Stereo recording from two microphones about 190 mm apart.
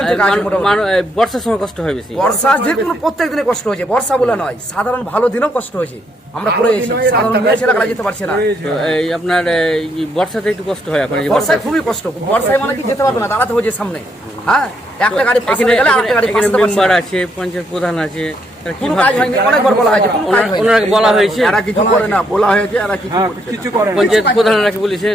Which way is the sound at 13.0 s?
10° left (ahead or behind).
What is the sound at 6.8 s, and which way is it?
A man's voice, 55° right (ahead or behind).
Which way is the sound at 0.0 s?
5° left (ahead or behind).